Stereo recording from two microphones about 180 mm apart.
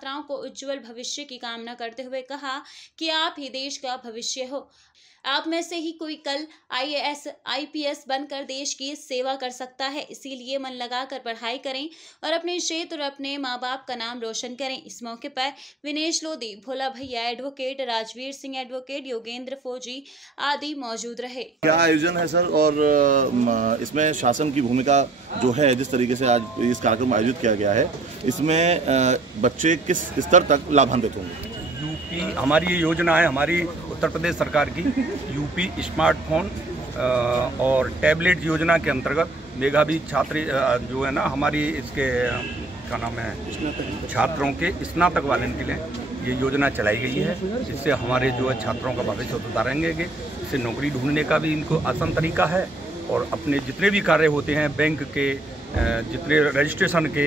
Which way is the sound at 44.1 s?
5° right (ahead or behind).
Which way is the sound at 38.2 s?
5° right (ahead or behind).